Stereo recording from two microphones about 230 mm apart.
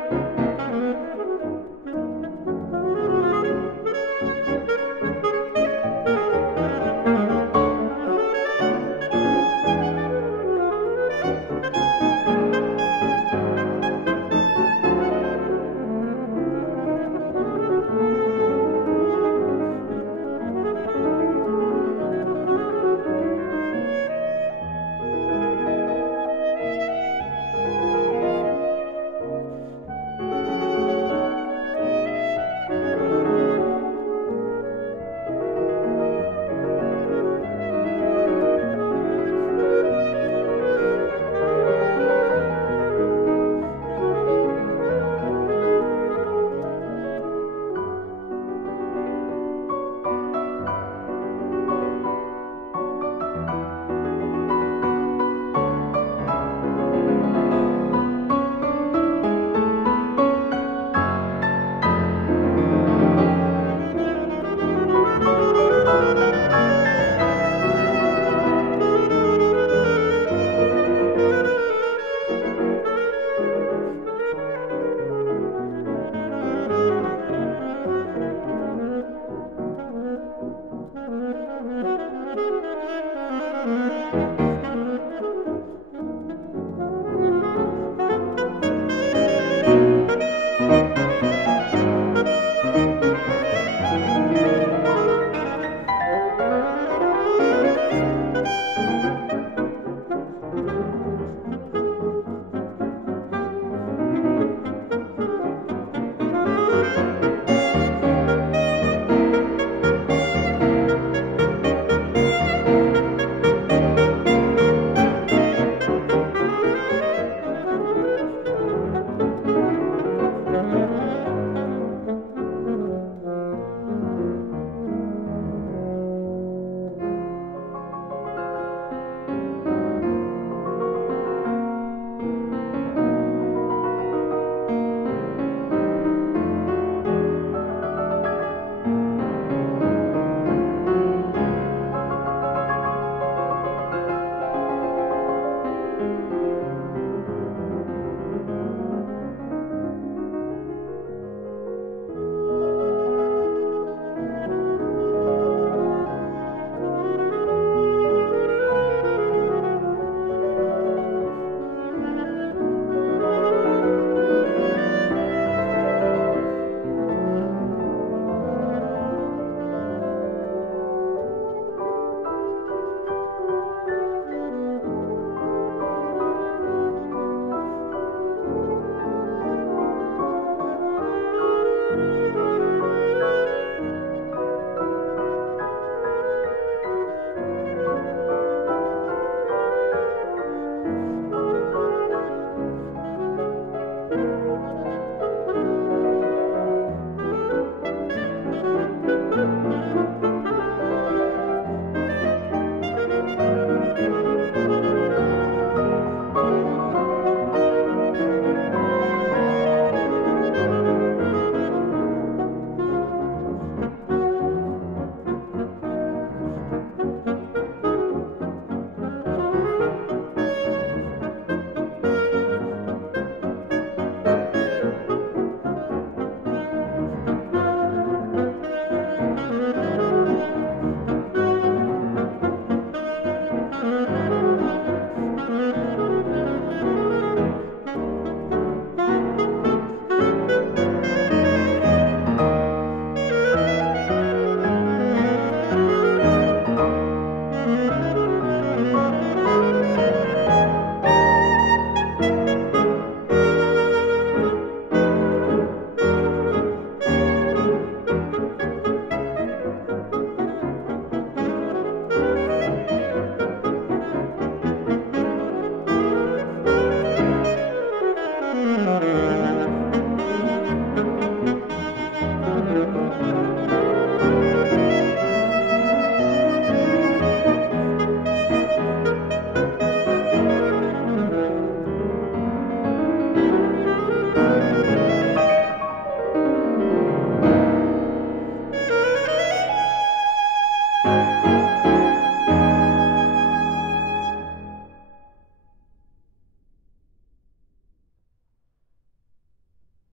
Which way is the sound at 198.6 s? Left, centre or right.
Right.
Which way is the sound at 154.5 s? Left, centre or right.
Right.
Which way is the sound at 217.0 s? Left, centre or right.
Right.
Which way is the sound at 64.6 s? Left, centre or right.
Right.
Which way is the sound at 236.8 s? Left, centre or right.
Right.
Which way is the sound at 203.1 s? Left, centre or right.
Right.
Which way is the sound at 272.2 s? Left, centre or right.
Right.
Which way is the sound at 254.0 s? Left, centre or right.
Right.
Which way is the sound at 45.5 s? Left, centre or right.
Right.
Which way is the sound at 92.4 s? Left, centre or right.
Right.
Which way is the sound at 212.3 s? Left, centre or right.
Right.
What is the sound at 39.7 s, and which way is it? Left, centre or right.
Music, right.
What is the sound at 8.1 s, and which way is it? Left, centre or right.
Music, right.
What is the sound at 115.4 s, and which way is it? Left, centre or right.
Music, right.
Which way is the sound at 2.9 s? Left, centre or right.
Right.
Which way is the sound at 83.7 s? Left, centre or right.
Right.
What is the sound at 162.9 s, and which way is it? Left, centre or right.
Music, right.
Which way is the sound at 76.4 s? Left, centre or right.
Right.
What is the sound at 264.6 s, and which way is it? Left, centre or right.
Brass instrument, right.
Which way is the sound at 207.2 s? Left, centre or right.
Right.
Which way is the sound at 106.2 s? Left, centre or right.
Right.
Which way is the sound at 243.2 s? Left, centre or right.
Right.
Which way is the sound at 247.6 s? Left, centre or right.
Right.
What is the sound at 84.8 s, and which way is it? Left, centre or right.
Music, right.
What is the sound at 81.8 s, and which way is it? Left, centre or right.
Saxophone, right.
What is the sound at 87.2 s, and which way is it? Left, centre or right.
Saxophone, right.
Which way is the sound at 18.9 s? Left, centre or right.
Right.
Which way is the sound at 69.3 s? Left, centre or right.
Right.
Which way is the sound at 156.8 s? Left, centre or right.
Right.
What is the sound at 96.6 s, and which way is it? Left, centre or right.
Music, right.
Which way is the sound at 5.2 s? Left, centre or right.
Right.